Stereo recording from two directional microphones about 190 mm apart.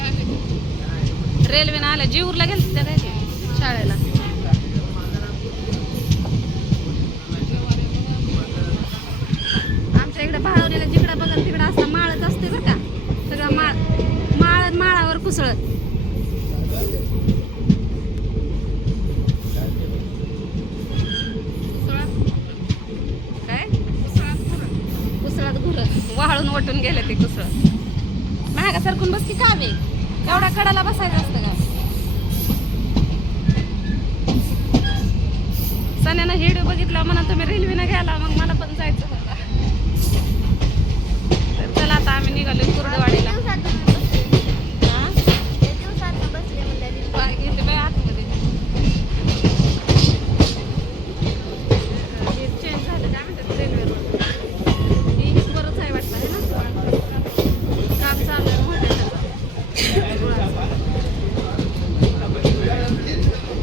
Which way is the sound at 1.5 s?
5° right (ahead or behind).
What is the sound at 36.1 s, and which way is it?
Speech, centre (ahead or behind).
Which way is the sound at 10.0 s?
50° right (ahead or behind).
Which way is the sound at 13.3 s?
55° right (ahead or behind).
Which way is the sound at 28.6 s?
5° right (ahead or behind).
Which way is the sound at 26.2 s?
10° left (ahead or behind).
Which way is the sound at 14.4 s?
55° right (ahead or behind).